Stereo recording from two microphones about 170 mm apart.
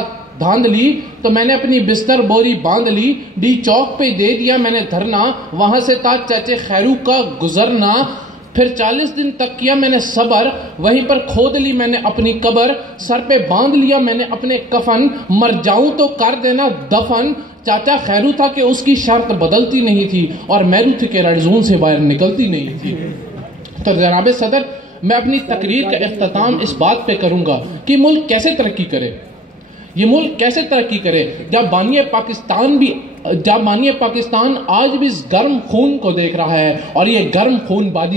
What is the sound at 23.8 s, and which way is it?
Speech, 45° right (ahead or behind).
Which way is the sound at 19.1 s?
50° right (ahead or behind).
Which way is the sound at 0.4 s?
50° right (ahead or behind).